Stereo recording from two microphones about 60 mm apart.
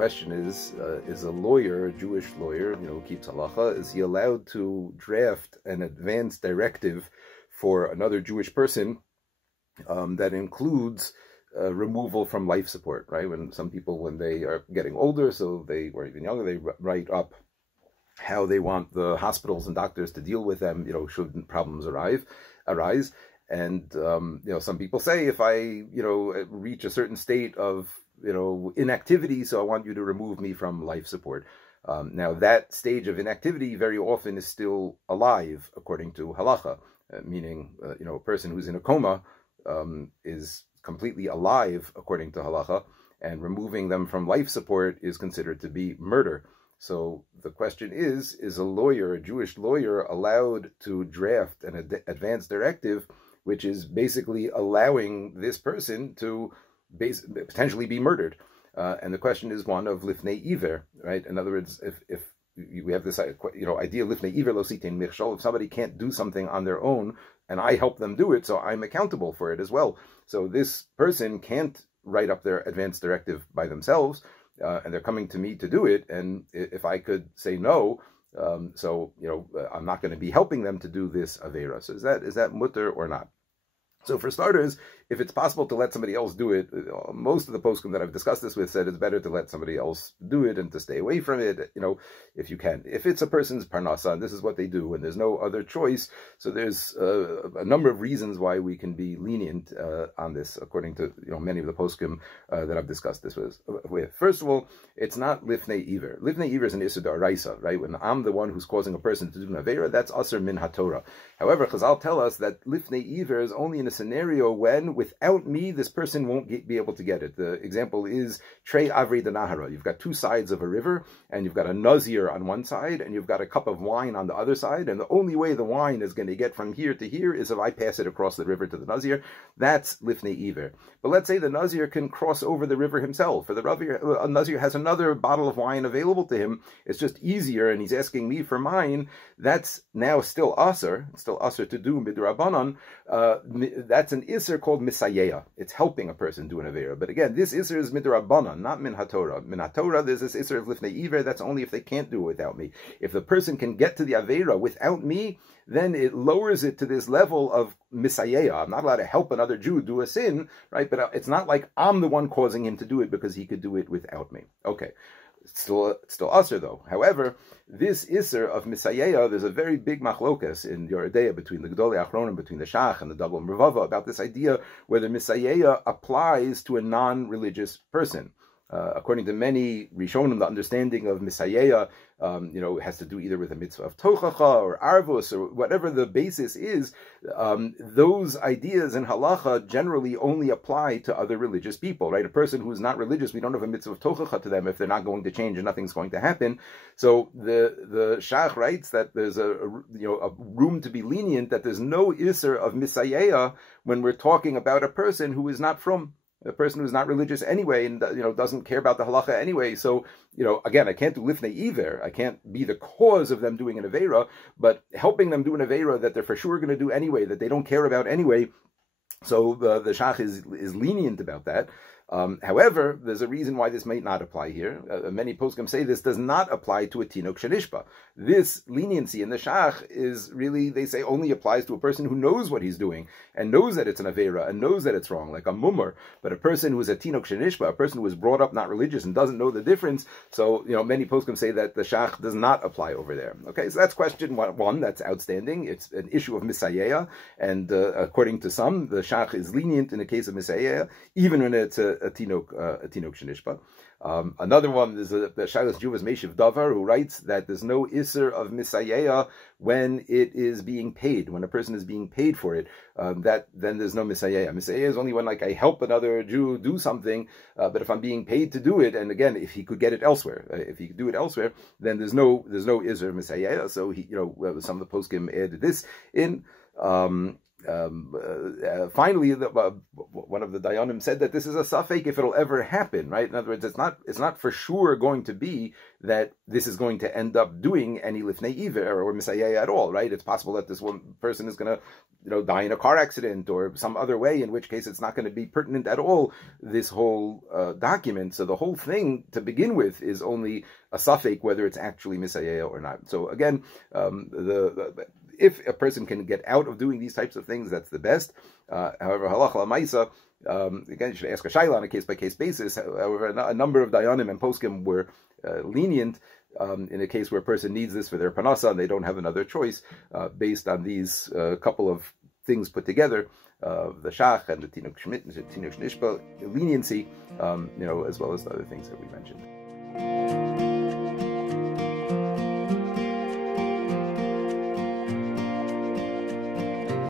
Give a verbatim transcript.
question is, uh, is a lawyer, a Jewish lawyer, you know, who keeps halacha, is he allowed to draft an advance directive for another Jewish person um, that includes uh, removal from life support, right? When some people, when they are getting older, so they or even younger, they write up how they want the hospitals and doctors to deal with them, you know, should problems arrive, arise. And, um, you know, some people say, if I, you know, reach a certain state of, you know, inactivity, so I want you to remove me from life support. Um, now, that stage of inactivity very often is still alive, according to halacha, uh, meaning, uh, you know, a person who's in a coma um, is completely alive, according to halacha, and removing them from life support is considered to be murder. So the question is, is a lawyer, a Jewish lawyer, allowed to draft an ad advance directive, which is basically allowing this person to base potentially be murdered? Uh, and the question is one of lifnei iver, right? In other words, if if we have this, you know, idea lifnei iver lo sitein michshol, if somebody can't do something on their own and I help them do it, so I'm accountable for it as well. So this person can't write up their advance directive by themselves, uh, and they're coming to me to do it. And if I could say no, um, so you know, I'm not going to be helping them to do this avera. So is that is that mutter or not? So for starters, if it's possible to let somebody else do it, most of the poskim that I've discussed this with said it's better to let somebody else do it and to stay away from it, you know, if you can. If it's a person's parnasa, and this is what they do, and there's no other choice, so there's uh, a number of reasons why we can be lenient uh, on this, according to, you know, many of the poskim uh, that I've discussed this with. with. First of all, it's not lifnei iver. Lifnei iver is an issur d'oraisa, right? When I'm the one who's causing a person to do an avera, that's asur min haTorah. However, Chazal tell us that lifnei iver is only in a scenario when, without me, this person won't get, be able to get it. The example is Trei Avri de Nahara. You've got two sides of a river, and you've got a nazir on one side, and you've got a cup of wine on the other side, and the only way the wine is going to get from here to here is if I pass it across the river to the nazir. That's lifnei iver. But let's say the nazir can cross over the river himself, or the a nazir has another bottle of wine available to him. It's just easier, and he's asking me for mine. That's now still asur, still asur to do midrabanan. Uh, that's an issur called misayeya. It's helping a person do an avera. But again, this issur is midrabanan, not min haTorah. Min haTorah, there's this issur of lifnei iver. That's only if they can't do it without me. If the person can get to the avera without me, then it lowers it to this level of misayeya. I'm not allowed to help another Jew do a sin, right? But it's not like I'm the one causing him to do it because he could do it without me. Okay. It's still, it's still asur though. However, this issur of misayeya, there's a very big machlokas in Yoredeya between the Gedolei Achronim, between the Shach and the Dagul Mervava, about this idea whether misayeya applies to a non-religious person. Uh, according to many Rishonim, the understanding of Misayeya, um, you know, has to do either with a mitzvah of Tochacha or Arvus or whatever the basis is. Um, those ideas in Halacha generally only apply to other religious people, right? A person who is not religious, we don't have a mitzvah of Tochacha to them if they're not going to change and nothing's going to happen. So the the Shach writes that there's a, a you know a room to be lenient, that there's no Isser of Misayeya when we're talking about a person who is not from. A person who's not religious anyway, and you know doesn't care about the halacha anyway. So you know, again, I can't do lifnei iver. I can't be the cause of them doing an aveira, but helping them do an aveira that they're for sure going to do anyway, that they don't care about anyway. So the the shach is is lenient about that. Um, however, there's a reason why this might not apply here. Uh, many poskim say this does not apply to a tinuk shenishba. This leniency in the shach is really, they say, only applies to a person who knows what he's doing and knows that it's an aveira and knows that it's wrong, like a mummer. But a person who is a tinuk shenishba, a person who is brought up not religious and doesn't know the difference, so you know many poskim say that the shach does not apply over there. Okay, so that's question one. one that's outstanding. It's an issue of misayeya, and uh, according to some, the shach is lenient in the case of misayeya, even when it's a a tinuk, uh, a tinuk shenishba. Um, another one is a, the Shalas Juvas Meshiv Davar, who writes that there's no Isser of Misayeya when it is being paid, when a person is being paid for it. Um, that then there's no Misayeya. Misayeya is only when like I help another Jew do something, uh, but if I'm being paid to do it, and again, if he could get it elsewhere, uh, if he could do it elsewhere, then there's no there's no Isser of Misayeya. So he, you know, some of the poskim added this in. Um, Um, uh, uh, finally, the, uh, one of the Dayanim said that this is a safek if it'll ever happen, right? In other words, it's not it's not for sure going to be that this is going to end up doing any lifnei iver or misayeya at all, right? It's possible that this one person is going to, you know, die in a car accident or some other way, in which case it's not going to be pertinent at all, this whole uh, document. So the whole thing to begin with is only a safek whether it's actually misayeya or not. So again, um, the, the if a person can get out of doing these types of things, that's the best. Uh, however, halacha l'maisa, um, again, you should ask a shayla on a case-by-case basis. However, a number of dayanim and poskim were uh, lenient um, in a case where a person needs this for their panasa and they don't have another choice, uh, based on these uh, couple of things put together, uh, the shach and the tinuk shmit, the tinuk shnishba, leniency, um, you know, as well as the other things that we mentioned.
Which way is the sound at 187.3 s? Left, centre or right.
Left.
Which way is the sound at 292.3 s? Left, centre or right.
Centre.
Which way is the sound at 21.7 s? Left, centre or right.
Left.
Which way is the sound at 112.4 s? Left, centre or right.
Left.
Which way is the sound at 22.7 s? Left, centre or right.
Left.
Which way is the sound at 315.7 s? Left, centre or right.
Left.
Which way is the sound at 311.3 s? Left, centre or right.
Left.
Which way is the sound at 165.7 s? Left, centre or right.
Left.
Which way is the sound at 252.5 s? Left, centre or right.
Left.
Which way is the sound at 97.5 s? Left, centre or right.
Left.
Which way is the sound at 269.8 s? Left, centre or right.
Left.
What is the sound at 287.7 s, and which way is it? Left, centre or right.
Speech, left.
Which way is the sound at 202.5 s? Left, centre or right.
Left.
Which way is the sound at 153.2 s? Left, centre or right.
Left.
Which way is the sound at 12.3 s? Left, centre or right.
Left.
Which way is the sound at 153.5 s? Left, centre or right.
Left.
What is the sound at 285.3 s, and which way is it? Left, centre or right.
Speech, left.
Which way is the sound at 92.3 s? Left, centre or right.
Left.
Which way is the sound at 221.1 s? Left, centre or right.
Left.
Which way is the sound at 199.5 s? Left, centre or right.
Left.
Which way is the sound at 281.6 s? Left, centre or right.
Left.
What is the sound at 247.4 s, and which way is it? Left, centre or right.
Speech, left.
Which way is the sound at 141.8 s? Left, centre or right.
Left.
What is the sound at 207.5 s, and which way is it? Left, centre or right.
Speech, left.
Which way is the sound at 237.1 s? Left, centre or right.
Left.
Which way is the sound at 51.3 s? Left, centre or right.
Left.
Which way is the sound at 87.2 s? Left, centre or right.
Left.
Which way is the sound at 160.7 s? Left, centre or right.
Left.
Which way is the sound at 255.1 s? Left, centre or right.
Left.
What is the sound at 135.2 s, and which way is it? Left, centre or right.
Speech, left.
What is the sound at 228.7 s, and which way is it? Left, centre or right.
Speech, left.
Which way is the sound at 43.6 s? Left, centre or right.
Left.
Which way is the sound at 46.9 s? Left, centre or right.
Left.